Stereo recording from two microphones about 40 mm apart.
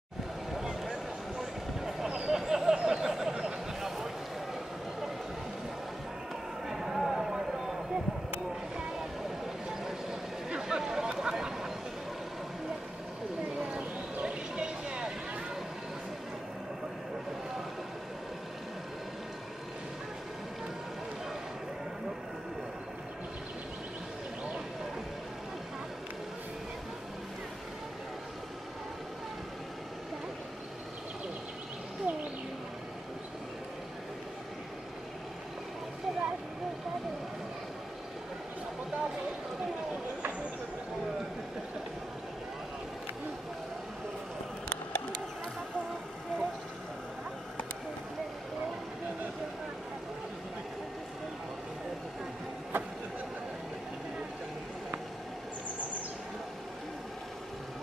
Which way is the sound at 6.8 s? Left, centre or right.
Centre.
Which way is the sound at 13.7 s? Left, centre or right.
Right.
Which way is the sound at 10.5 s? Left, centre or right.
Centre.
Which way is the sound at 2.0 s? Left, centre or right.
Centre.